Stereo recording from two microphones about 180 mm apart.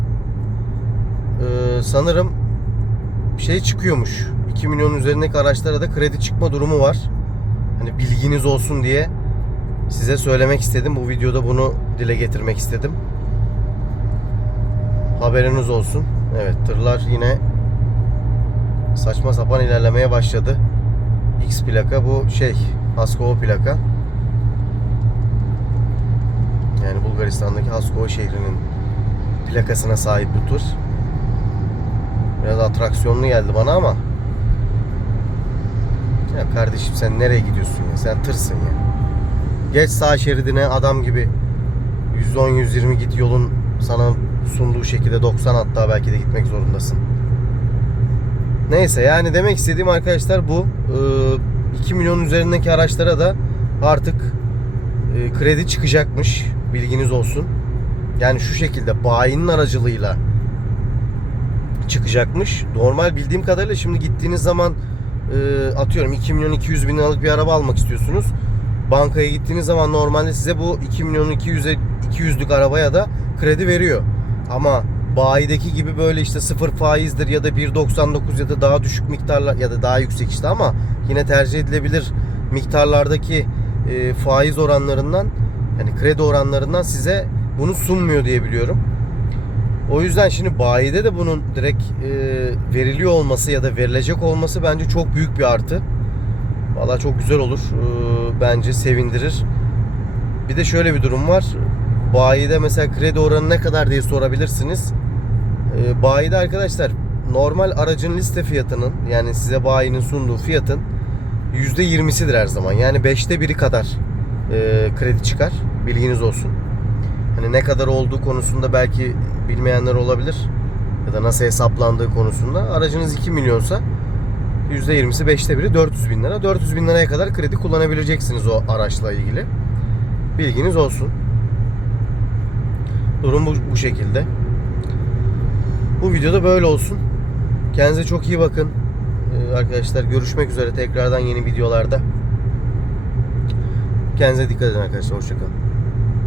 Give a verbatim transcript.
Ee, sanırım şey çıkıyormuş. iki milyon üzerindeki araçlara da kredi çıkma durumu var. Hani bilginiz olsun diye size söylemek istedim. Bu videoda bunu dile getirmek istedim. Haberiniz olsun. Evet, tırlar yine saçma sapan ilerlemeye başladı. X plaka, bu şey Haskovo plaka. Yani Bulgaristan'daki Haskovo şehrinin plakasına sahip bu tır. Biraz atraksiyonlu geldi bana ama ya kardeşim sen nereye gidiyorsun ya? Sen tırsın ya. Geç sağ şeridine adam gibi yüz on yüz yirmi git, yolun sana sunduğu şekilde doksan hatta belki de gitmek zorundasın. Neyse, yani demek istediğim arkadaşlar bu. iki milyon üzerindeki araçlara da artık kredi çıkacakmış. Bilginiz olsun. Yani şu şekilde bayinin aracılığıyla çıkacakmış. Normal bildiğim kadarıyla şimdi gittiğiniz zaman atıyorum iki milyon iki yüz bin liralık bir araba almak istiyorsunuz. Bankaya gittiğiniz zaman normalde size bu iki milyon iki yüzlük arabaya da kredi veriyor. Ama bayideki gibi böyle işte sıfır faizdir ya da bir doksan dokuz ya da daha düşük miktarlar ya da daha yüksek işte ama yine tercih edilebilir miktarlardaki e, faiz oranlarından, yani kredi oranlarından size bunu sunmuyor diye biliyorum. O yüzden şimdi bayide de bunun direkt e, veriliyor olması ya da verilecek olması bence çok büyük bir artı. Vallahi çok güzel olur. E, bence sevindirir. Bir de şöyle bir durum var. Bayide mesela kredi oranı ne kadar diye sorabilirsiniz. E, bayide arkadaşlar normal aracın liste fiyatının, yani size bayinin sunduğu fiyatın yüzde yirmisidir her zaman. Yani beşte biri kadar e, kredi çıkar. Bilginiz olsun. Hani ne kadar olduğu konusunda belki bilmeyenler olabilir. Ya da nasıl hesaplandığı konusunda. Aracınız iki milyonsa yüzde yirmisi beşte biri dört yüz bin lira. dört yüz bin liraya kadar kredi kullanabileceksiniz o araçla ilgili. Bilginiz olsun. Durum bu, bu şekilde. Bu videoda böyle olsun. Kendinize çok iyi bakın. Ee, arkadaşlar görüşmek üzere tekrardan yeni videolarda. Kendinize dikkat edin arkadaşlar. Hoşça kalın.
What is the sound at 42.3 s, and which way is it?
Speech, 25° left (ahead or behind).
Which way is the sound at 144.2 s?
25° left (ahead or behind).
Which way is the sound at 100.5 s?
30° left (ahead or behind).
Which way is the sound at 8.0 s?
25° left (ahead or behind).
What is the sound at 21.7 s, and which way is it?
Speech, 25° left (ahead or behind).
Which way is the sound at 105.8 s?
30° left (ahead or behind).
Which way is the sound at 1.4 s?
25° left (ahead or behind).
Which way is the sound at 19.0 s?
30° left (ahead or behind).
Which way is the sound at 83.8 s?
25° left (ahead or behind).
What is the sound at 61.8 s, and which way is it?
Speech, 25° left (ahead or behind).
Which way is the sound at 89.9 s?
30° left (ahead or behind).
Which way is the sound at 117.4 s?
25° left (ahead or behind).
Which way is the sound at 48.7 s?
25° left (ahead or behind).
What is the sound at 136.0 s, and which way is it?
Speech, 25° left (ahead or behind).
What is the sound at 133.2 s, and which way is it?
Speech, 30° left (ahead or behind).